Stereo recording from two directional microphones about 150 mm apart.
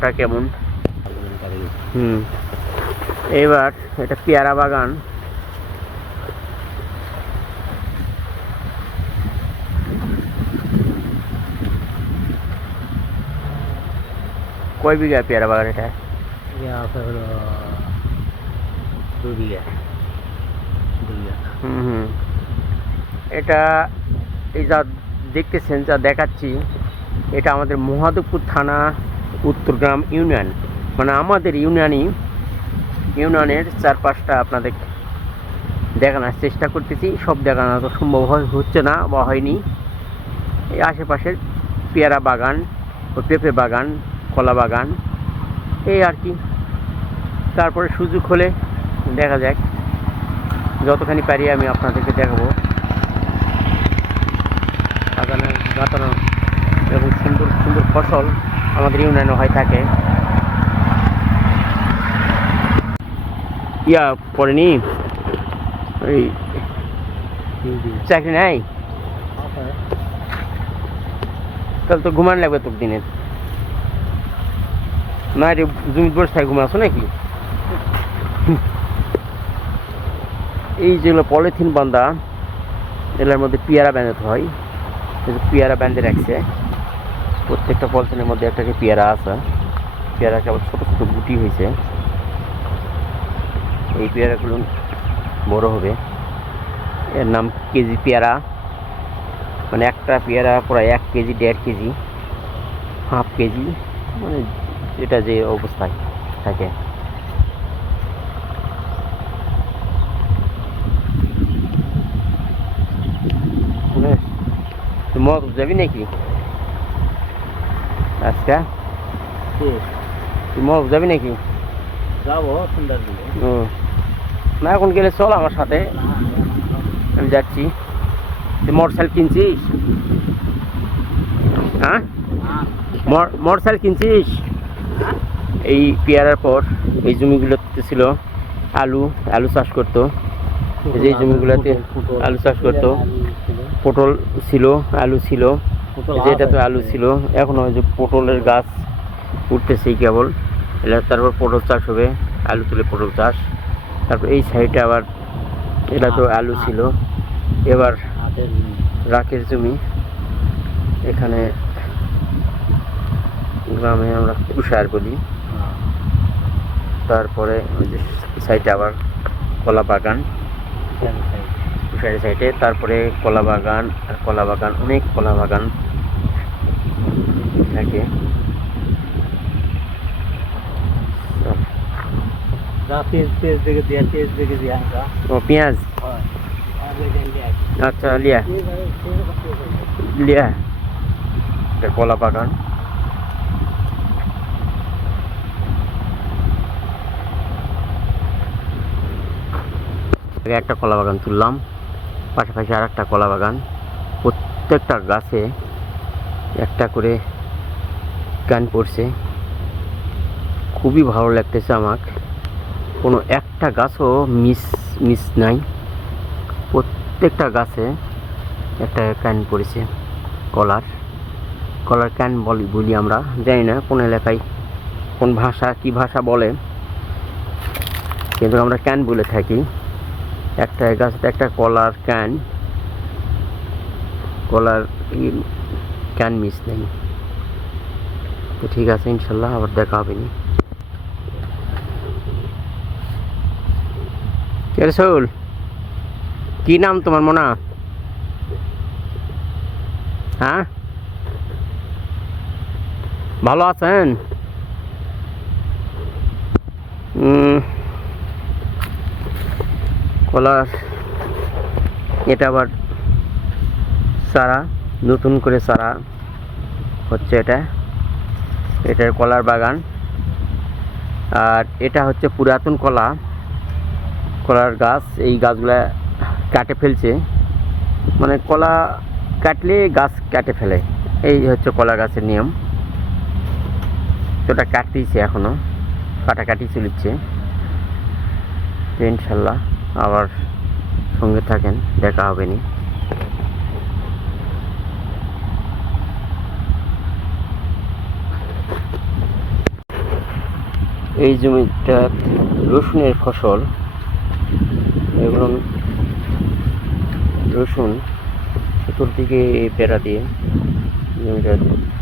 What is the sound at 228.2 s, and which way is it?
Speech, 5° left (ahead or behind).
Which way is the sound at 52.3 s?
35° left (ahead or behind).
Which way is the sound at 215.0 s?
10° right (ahead or behind).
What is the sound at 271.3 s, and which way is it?
Speech, 10° right (ahead or behind).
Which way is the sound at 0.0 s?
Centre (ahead or behind).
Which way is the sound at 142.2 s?
5° left (ahead or behind).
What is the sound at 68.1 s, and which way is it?
Speech, 5° right (ahead or behind).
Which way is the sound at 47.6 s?
Centre (ahead or behind).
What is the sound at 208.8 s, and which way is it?
Speech, 5° right (ahead or behind).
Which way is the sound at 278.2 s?
20° right (ahead or behind).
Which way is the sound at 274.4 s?
10° right (ahead or behind).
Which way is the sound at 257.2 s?
5° right (ahead or behind).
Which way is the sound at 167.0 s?
5° left (ahead or behind).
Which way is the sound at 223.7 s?
5° left (ahead or behind).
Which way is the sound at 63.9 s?
Centre (ahead or behind).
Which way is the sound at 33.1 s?
10° right (ahead or behind).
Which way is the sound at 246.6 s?
Centre (ahead or behind).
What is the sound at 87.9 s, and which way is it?
Speech, centre (ahead or behind).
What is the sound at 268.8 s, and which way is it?
Speech, 5° right (ahead or behind).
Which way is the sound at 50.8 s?
Centre (ahead or behind).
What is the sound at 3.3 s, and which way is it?
Speech, 10° right (ahead or behind).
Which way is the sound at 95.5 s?
5° left (ahead or behind).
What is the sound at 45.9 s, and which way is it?
Speech, 10° right (ahead or behind).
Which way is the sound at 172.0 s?
Centre (ahead or behind).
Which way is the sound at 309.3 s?
5° right (ahead or behind).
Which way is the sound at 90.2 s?
Centre (ahead or behind).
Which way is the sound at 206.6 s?
5° right (ahead or behind).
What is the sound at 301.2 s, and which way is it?
Speech, 15° right (ahead or behind).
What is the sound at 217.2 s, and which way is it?
Speech, 5° right (ahead or behind).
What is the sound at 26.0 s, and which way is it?
Speech, 10° right (ahead or behind).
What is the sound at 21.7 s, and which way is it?
Speech, 10° right (ahead or behind).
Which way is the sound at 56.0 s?
50° left (ahead or behind).